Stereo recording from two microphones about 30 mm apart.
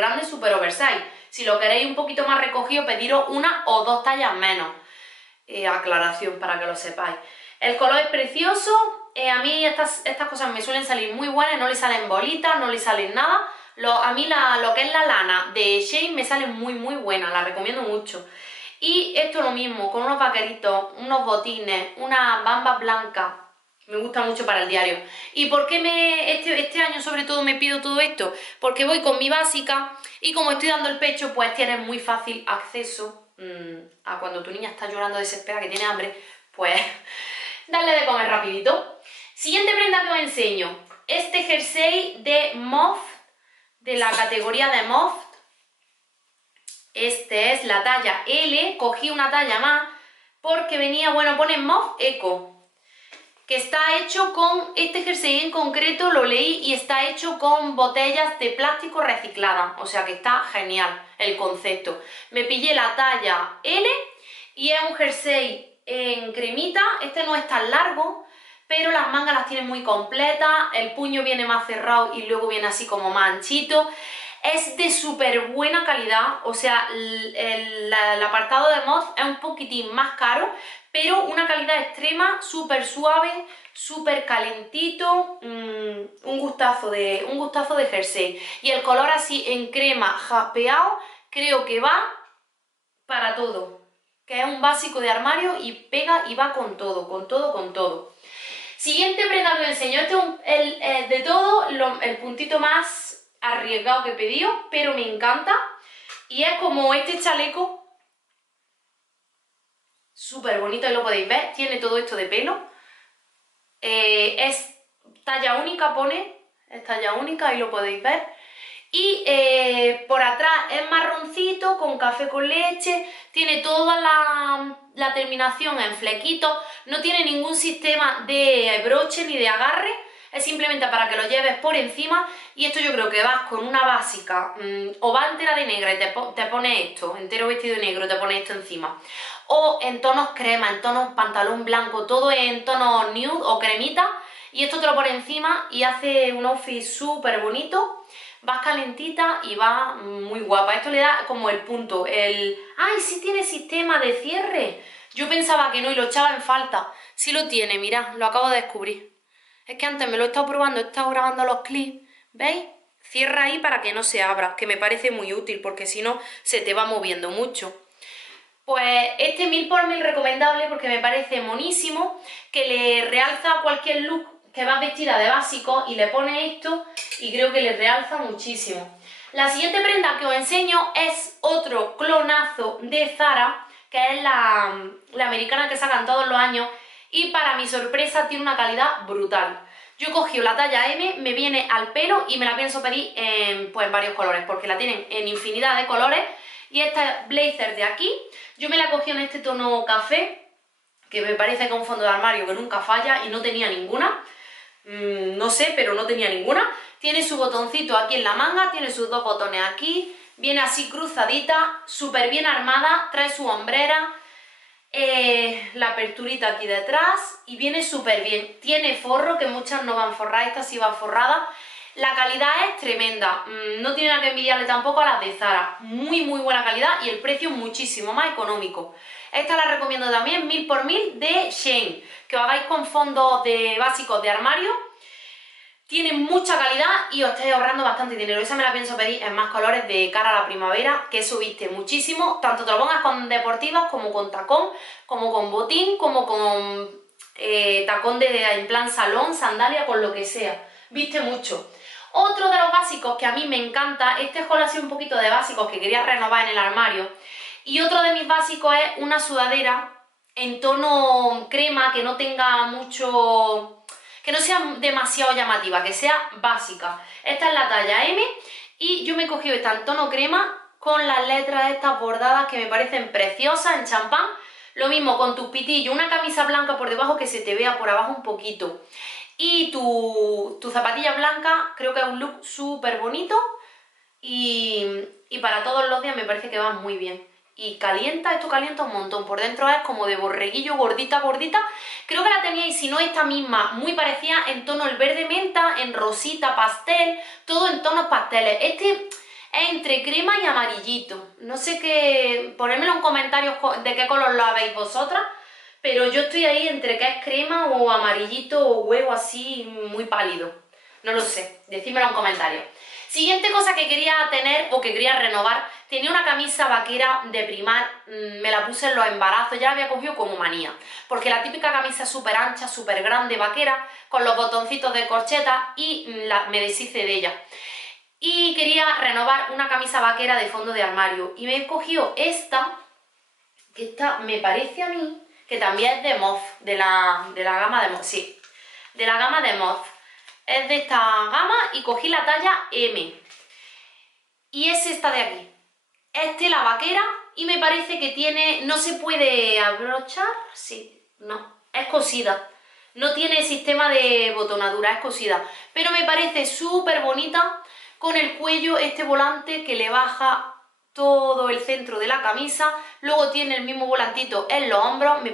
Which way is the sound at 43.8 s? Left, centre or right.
Left.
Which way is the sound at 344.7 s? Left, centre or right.
Left.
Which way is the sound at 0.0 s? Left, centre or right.
Centre.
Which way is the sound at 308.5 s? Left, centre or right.
Left.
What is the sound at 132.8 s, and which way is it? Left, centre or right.
A woman's voice, left.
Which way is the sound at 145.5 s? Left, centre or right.
Centre.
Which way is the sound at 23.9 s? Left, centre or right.
Centre.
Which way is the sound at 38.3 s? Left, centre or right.
Left.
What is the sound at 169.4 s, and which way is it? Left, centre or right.
Speech, left.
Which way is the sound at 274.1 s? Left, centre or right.
Centre.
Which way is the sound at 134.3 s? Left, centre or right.
Left.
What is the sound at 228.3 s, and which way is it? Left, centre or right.
A woman's voice, left.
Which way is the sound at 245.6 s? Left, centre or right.
Centre.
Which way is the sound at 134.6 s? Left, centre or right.
Centre.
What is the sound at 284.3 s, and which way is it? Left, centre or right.
Speech, centre.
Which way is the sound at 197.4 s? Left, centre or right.
Left.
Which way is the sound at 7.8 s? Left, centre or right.
Centre.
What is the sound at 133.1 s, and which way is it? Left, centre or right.
A woman's voice, centre.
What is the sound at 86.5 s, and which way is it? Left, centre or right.
A woman's voice, left.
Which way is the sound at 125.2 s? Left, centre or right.
Centre.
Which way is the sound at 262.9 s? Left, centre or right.
Left.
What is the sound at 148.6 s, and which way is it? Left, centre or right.
A woman's voice, centre.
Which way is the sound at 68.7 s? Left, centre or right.
Left.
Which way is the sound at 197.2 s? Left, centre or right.
Left.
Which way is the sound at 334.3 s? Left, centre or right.
Centre.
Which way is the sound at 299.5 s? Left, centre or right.
Left.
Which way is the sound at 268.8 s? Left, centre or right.
Left.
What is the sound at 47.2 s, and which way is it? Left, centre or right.
A woman's voice, centre.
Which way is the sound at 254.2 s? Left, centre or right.
Left.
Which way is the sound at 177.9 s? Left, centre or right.
Left.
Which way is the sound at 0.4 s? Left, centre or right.
Centre.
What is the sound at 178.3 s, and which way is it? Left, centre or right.
A woman's voice, centre.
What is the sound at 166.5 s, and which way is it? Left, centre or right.
Speech, centre.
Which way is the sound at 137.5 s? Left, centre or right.
Centre.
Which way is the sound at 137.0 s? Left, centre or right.
Left.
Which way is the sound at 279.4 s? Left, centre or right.
Left.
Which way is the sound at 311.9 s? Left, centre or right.
Centre.